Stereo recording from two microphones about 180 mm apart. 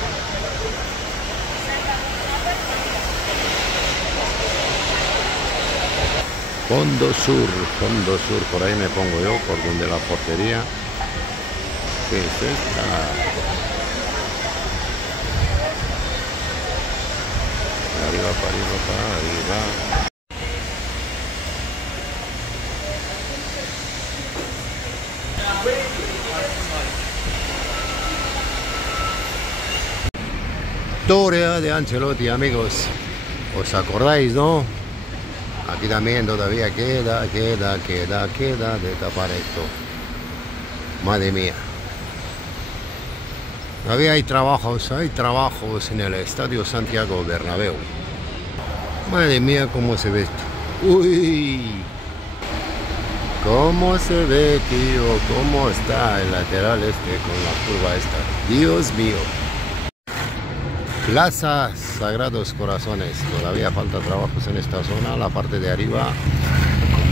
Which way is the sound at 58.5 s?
Centre (ahead or behind).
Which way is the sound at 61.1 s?
5° right (ahead or behind).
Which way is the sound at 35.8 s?
15° right (ahead or behind).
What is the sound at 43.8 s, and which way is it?
Speech, 15° right (ahead or behind).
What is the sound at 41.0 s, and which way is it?
Speech, 15° right (ahead or behind).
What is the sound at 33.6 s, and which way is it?
Speech, 5° right (ahead or behind).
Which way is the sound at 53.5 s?
15° right (ahead or behind).